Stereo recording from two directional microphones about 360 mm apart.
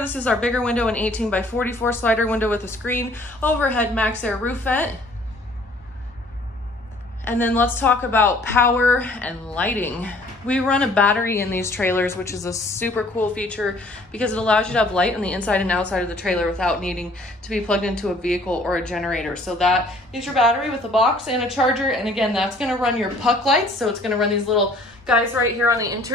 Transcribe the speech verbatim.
This is our bigger window, an eighteen by forty-four slider window with a screen, overhead MaxxAir roof vent. And then let's talk about power and lighting. We run a battery in these trailers, which is a super cool feature because it allows you to have light on the inside and outside of the trailer without needing to be plugged into a vehicle or a generator. So that is your battery with a box and a charger. And again, that's gonna run your puck lights. So it's gonna run these little guys right here on the interior.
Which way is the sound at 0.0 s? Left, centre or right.
Centre.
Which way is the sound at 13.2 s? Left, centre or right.
Centre.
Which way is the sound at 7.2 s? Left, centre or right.
Centre.